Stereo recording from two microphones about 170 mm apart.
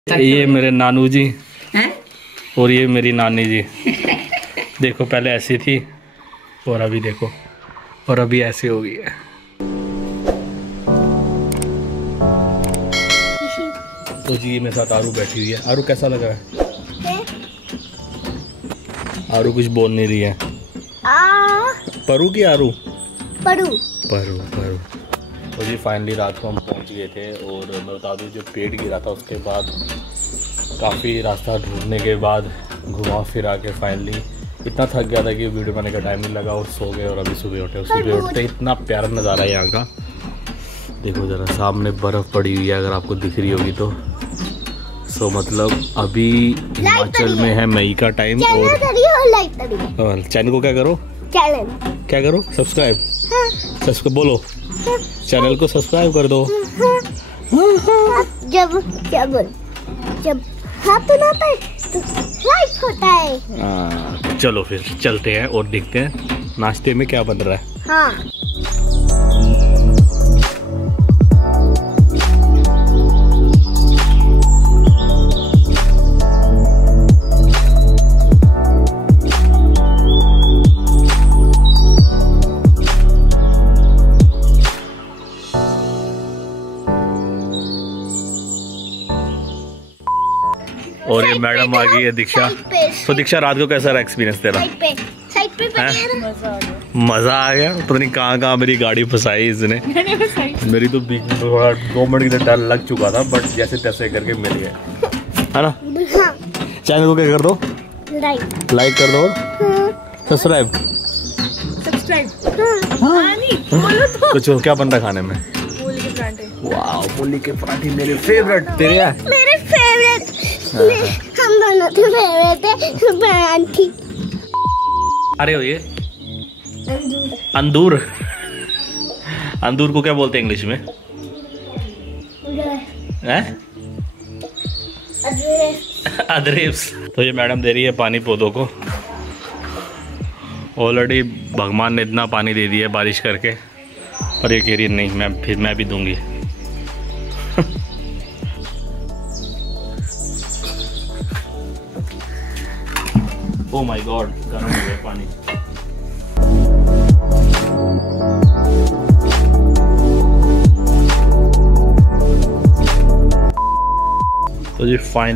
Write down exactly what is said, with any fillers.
ये मेरे नानू जी है? और ये मेरी नानी जी। देखो पहले ऐसी थी और अभी देखो, और अभी ऐसी हो गई है। तो जी मेरे साथ आरू बैठी हुई है। आरू कैसा लग रहा है? आरू कुछ बोल नहीं रही है। आ... परू की आरू परू परू परू तो जी फाइनली रात को हम पहुंच गए थे। और मैं बता दूं जो पेड़ गिरा था उसके बाद काफ़ी रास्ता ढूंढने के बाद घुमा फिरा के फाइनली इतना थक गया था कि वीडियो बनाने का टाइम नहीं लगा और सो गए। और अभी सुबह उठे, सुबह उठते इतना प्यारा नज़ारा है यहाँ का। देखो ज़रा सामने बर्फ़ पड़ी हुई है, अगर आपको दिख रही होगी तो। सो मतलब अभी हिमाचल में है मई का टाइम। और चैनल को क्या करो, चैनल क्या करो सब्सक्राइब, सब्सक्राइब बोलो, चैनल को सब्सक्राइब कर दो। जब जब जब हाथ आता है तो लाइक होता है। आ, चलो फिर चलते हैं और देखते हैं नाश्ते में क्या बन रहा है। हाँ। और ये मैडम आ गई है दीक्षा। तो दीक्षा रात को कैसा रहा एक्सपीरियंस तेरा? साइड पे, साइड पे मजा आ गया। मजा आ गया। पता नहीं कहाँ कहाँ मेरी गाड़ी फंसाई इसने। मेरी तो दो मिनट की डर लग चुका था, बट जैसे तैसे करके मिल गया है ना। चैनल को क्या कर दो, लाइक लाइक कर दो, सब्सक्राइब सब्सक्राइब। कुछ क्या बन रहा है खाने में? मूली के पराठे। वाह मूली के पराठे मेरे फेवरेट। तेरे हैं? मेरे फेवरेट। हम दोनों तो फेवरेट है पराठे। अरे हो ये अंदूर। अंदूर को क्या बोलते हैं इंग्लिश में? हैं? अदरेप्स। तो ये मैडम दे रही है पानी पौधों को। ऑलरेडी भगवान ने इतना पानी दे दिया है बारिश करके, पर ये कह रही नहीं मैं फिर मैं भी दूंगी। ओह माय गॉड गर्म हो गया पानी। तो जी फाइन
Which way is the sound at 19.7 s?
50° left (ahead or behind).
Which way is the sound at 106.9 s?
35° left (ahead or behind).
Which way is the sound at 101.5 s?
20° left (ahead or behind).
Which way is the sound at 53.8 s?
55° left (ahead or behind).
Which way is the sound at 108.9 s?
Centre (ahead or behind).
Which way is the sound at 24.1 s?
70° left (ahead or behind).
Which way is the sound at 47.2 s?
25° left (ahead or behind).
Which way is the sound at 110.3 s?
30° left (ahead or behind).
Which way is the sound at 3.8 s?
85° left.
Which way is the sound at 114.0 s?
10° left (ahead or behind).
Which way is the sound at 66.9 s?
65° left (ahead or behind).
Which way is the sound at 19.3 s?
75° left (ahead or behind).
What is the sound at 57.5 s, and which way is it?
Speech, 65° left (ahead or behind).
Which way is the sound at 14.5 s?
70° left (ahead or behind).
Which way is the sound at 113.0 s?
25° left (ahead or behind).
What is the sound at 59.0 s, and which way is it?
A child's voice, 15° left (ahead or behind).